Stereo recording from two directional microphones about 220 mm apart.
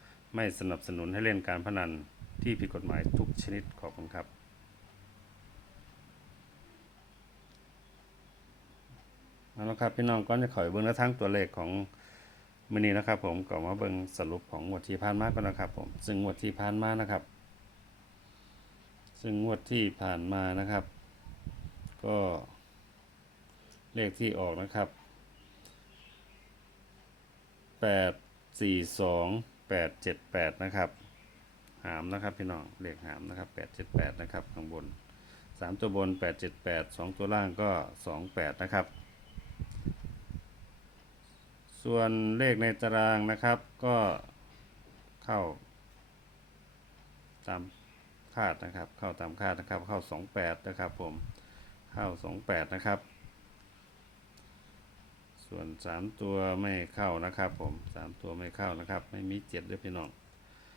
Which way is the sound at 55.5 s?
25° right (ahead or behind).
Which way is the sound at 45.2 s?
25° right (ahead or behind).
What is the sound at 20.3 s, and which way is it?
Speech, 25° right (ahead or behind).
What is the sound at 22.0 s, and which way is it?
Speech, 25° right (ahead or behind).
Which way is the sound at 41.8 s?
20° right (ahead or behind).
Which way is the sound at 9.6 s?
20° right (ahead or behind).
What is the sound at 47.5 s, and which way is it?
Speech, 20° right (ahead or behind).